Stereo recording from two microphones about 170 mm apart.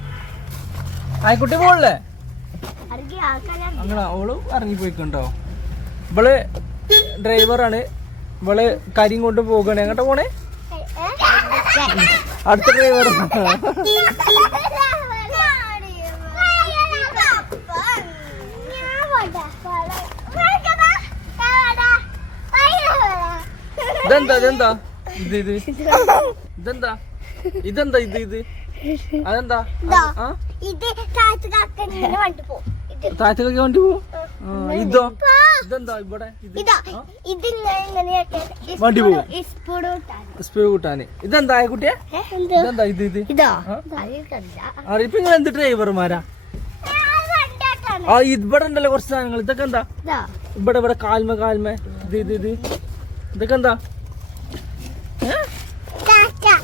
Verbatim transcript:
ആയിക്കുട്ടി പോളേ അങ്ങനെ അവള് ഇറങ്ങിപ്പോയിക്കണ്ടോ. ഇവള് ഡ്രൈവറാണ്. ഇവള് കരിയും കൊണ്ട് പോകണേ. എങ്ങോട്ടാ പോണേ? അടുത്ത ഡ്രൈവർ ഇതെന്താ ഇതെന്താ ഇത് ഇത് ഇതെന്താ ഇതെന്താ ഇത് ഇത് അതെന്താ? താഴത്തേക്ക് വണ്ടി പോവും. ഇതോ ഇതെന്താ ഇവിടെ വണ്ടി പോവും സ്പീഡ് കൂട്ടാന്. ഇതെന്താ കുട്ടിയെ? ഇതെന്താ ഇത് ഇത് അറിയിപ്പ് നിങ്ങൾ എന്ത് ഡ്രൈവർമാരാ? ആ ഇവിടെ ഉണ്ടല്ലോ കുറച്ച് സാധനങ്ങൾ. ഇതൊക്കെ എന്താ? ഇവിടെ ഇവിടെ കാൽമ കാൽമ ഇത് ഇത് ഇത് ഇതൊക്കെ എന്താ?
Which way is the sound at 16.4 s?
Centre (ahead or behind).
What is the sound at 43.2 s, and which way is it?
A woman's voice, 60° left (ahead or behind).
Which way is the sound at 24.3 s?
Centre (ahead or behind).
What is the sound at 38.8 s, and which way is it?
Speech, 25° left (ahead or behind).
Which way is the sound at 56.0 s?
55° right (ahead or behind).